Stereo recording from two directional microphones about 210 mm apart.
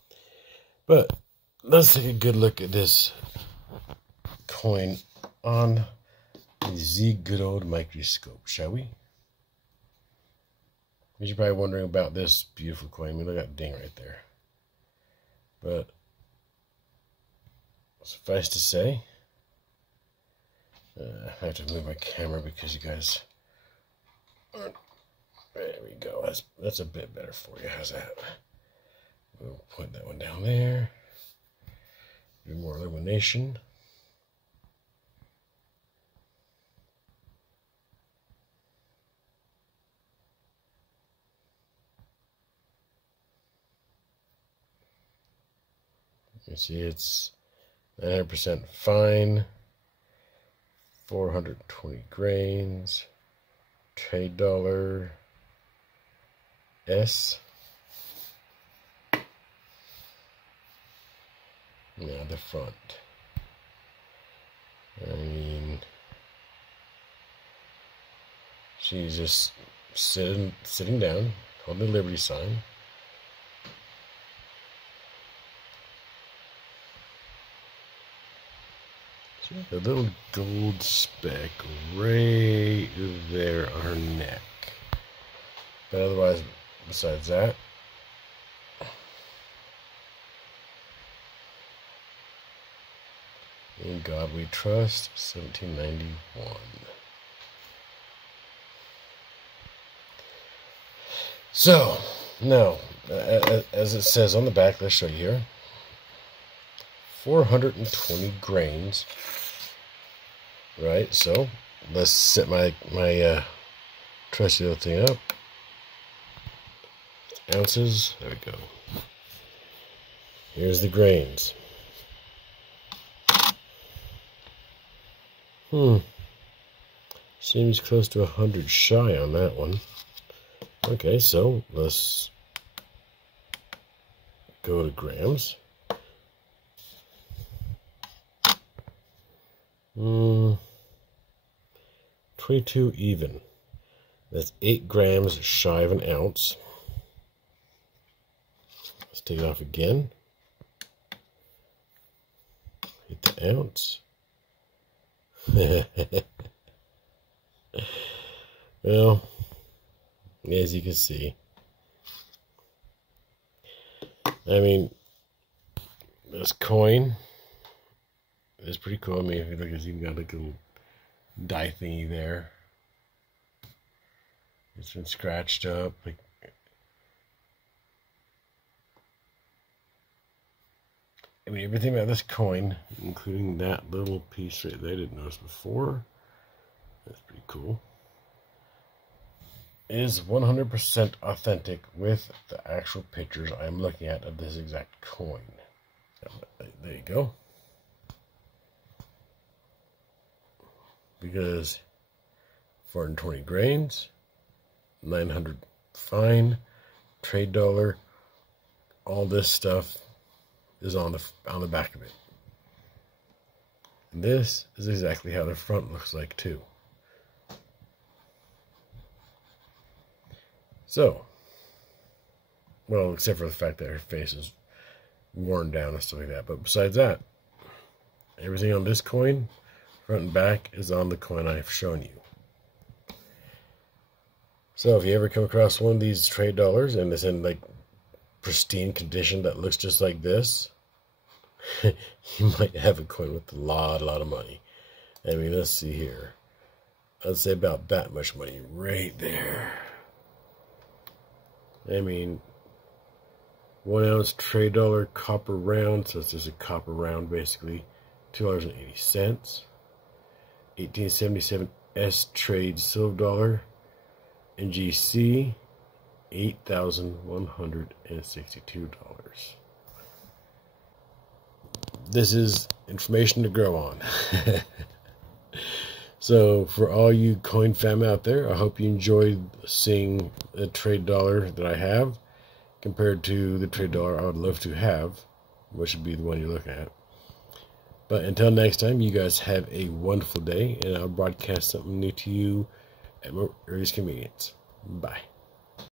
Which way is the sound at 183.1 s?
Centre (ahead or behind).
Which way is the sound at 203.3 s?
15° left (ahead or behind).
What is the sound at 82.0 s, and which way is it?
Mantra, 5° left (ahead or behind).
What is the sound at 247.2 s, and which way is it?
Speech, 10° left (ahead or behind).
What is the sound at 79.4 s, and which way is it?
Speech, 15° left (ahead or behind).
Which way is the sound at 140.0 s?
15° right (ahead or behind).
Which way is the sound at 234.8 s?
10° left (ahead or behind).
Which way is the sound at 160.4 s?
35° right (ahead or behind).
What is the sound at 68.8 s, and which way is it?
Speech, 15° left (ahead or behind).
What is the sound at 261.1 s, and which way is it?
Speech, 10° left (ahead or behind).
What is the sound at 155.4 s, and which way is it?
Speech, 25° right (ahead or behind).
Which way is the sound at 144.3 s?
30° right (ahead or behind).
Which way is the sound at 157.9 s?
30° right (ahead or behind).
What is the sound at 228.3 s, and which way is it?
Speech, 10° left (ahead or behind).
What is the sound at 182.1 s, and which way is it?
Speech, 10° left (ahead or behind).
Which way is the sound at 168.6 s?
Centre (ahead or behind).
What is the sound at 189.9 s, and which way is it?
Speech, 10° left (ahead or behind).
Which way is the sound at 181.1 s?
5° left (ahead or behind).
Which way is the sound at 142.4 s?
25° right (ahead or behind).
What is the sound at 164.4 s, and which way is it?
Speech, 25° right (ahead or behind).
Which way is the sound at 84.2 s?
10° left (ahead or behind).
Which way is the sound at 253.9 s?
10° left (ahead or behind).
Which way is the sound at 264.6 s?
10° left (ahead or behind).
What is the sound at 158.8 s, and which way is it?
Speech, 30° right (ahead or behind).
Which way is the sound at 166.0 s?
5° right (ahead or behind).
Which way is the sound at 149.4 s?
25° right (ahead or behind).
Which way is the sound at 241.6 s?
15° left (ahead or behind).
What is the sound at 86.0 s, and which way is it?
Speech, 15° left (ahead or behind).